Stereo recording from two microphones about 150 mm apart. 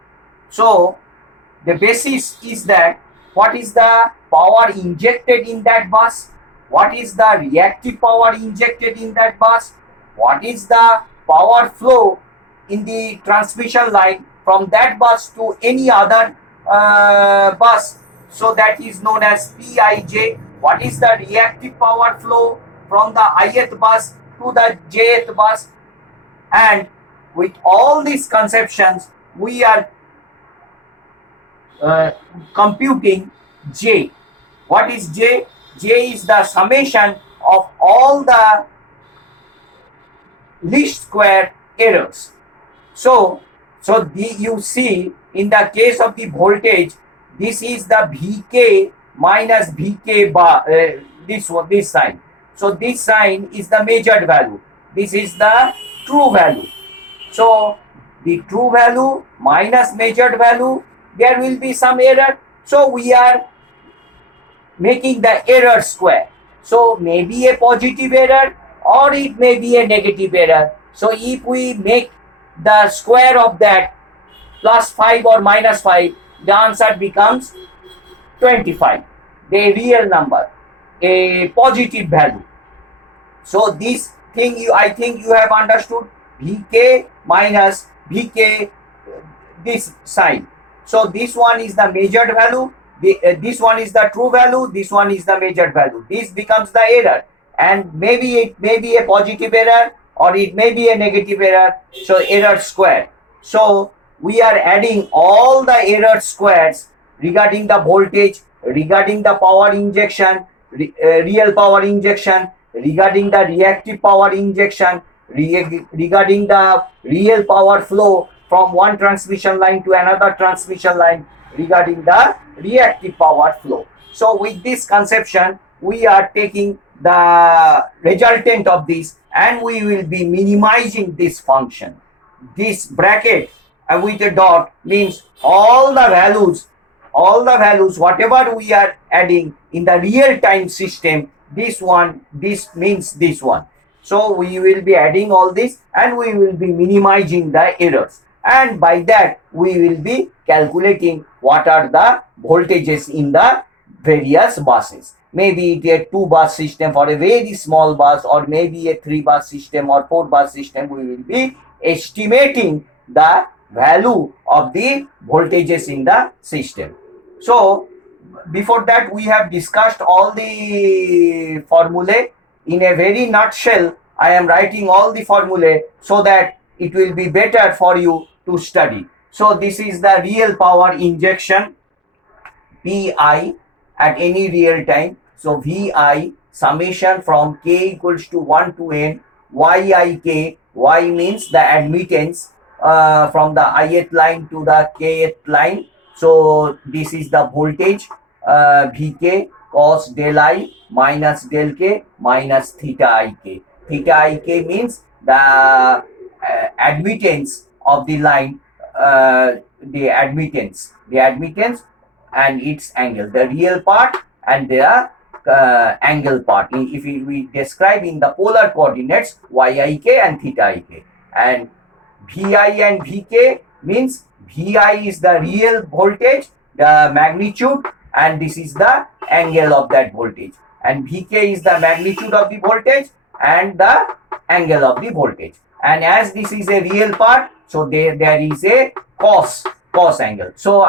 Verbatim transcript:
So the basis is that what is the power injected in that bus, what is the reactive power injected in that bus, what is the power flow in the transmission line from that bus to any other uh, bus. So that is known as P I J. What is the reactive power flow from the ith bus to the jth bus. And with all these conceptions, we are uh, computing J. What is J? J is the summation of all the least square errors. So, so the, you see in the case of the voltage, this is the V K minus V K bar, uh, this one, this sign. So this sign is the measured value. This is the true value. So the true value minus measured value, there will be some error. So we are making the error square. So maybe a positive error or it may be a negative error. So if we make the square of that plus five or minus five, the answer becomes twenty-five, the real number, a positive value. So this thing you, I think you have understood, V K minus V K, this sign. So this one is the measured value, the, uh, this one is the true value, this one is the measured value. This becomes the error, and maybe it may be a positive error or it may be a negative error. So error square. So we are adding all the error squares regarding the voltage, regarding the power injection, re, uh, real power injection, regarding the reactive power injection, re, regarding the real power flow from one transmission line to another transmission line, regarding the reactive power flow. So with this conception, we are taking the resultant of this and we will be minimizing this function. This bracket uh, with a dot means all the values, all the values, whatever we are adding in the real time system, this one, this means this one. So we will be adding all this and we will be minimizing the errors. And by that, we will be calculating what are the voltages in the various buses. Maybe it is a two bus system for a very small bus, or maybe a three bus system or four bus system. We will be estimating the value of the voltages in the system. So before that, we have discussed all the formulae. In a very nutshell, I am writing all the formulae so that it will be better for you to study. So this is the real power injection, P I at any real time. So V I summation from K equals to one to N, Y I K, Y means the admittance uh, from the ith line to the kth line. So this is the voltage, uh, V K cos del I minus del K minus theta I K. Theta I K means the uh, admittance of the line, uh, the admittance, the admittance and its angle, the real part and the uh, angle part. If we describe in the polar coordinates, Y I K and theta I K. And V I and V K means V I is the real voltage, the magnitude, and this is the angle of that voltage. And V K is the magnitude of the voltage and the angle of the voltage. And as this is a real part, so there, there is a cos, cos angle. So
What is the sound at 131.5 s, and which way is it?
Speech, 30° right (ahead or behind).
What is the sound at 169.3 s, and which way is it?
Speech, 30° right (ahead or behind).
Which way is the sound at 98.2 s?
30° right (ahead or behind).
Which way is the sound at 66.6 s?
30° right (ahead or behind).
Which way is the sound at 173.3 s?
30° right (ahead or behind).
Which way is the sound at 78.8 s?
30° right (ahead or behind).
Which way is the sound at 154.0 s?
30° right (ahead or behind).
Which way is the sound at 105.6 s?
30° right (ahead or behind).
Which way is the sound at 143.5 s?
25° right (ahead or behind).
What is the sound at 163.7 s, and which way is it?
Speech, 30° right (ahead or behind).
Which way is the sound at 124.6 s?
25° right (ahead or behind).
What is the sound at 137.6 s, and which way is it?
Speech, 25° right (ahead or behind).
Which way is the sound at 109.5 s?
25° right (ahead or behind).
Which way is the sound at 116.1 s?
25° right (ahead or behind).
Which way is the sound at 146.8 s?
25° right (ahead or behind).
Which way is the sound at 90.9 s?
25° right (ahead or behind).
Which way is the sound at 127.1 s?
25° right (ahead or behind).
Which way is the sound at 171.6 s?
30° right (ahead or behind).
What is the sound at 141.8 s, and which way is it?
Speech, 35° right (ahead or behind).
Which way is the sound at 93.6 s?
25° right (ahead or behind).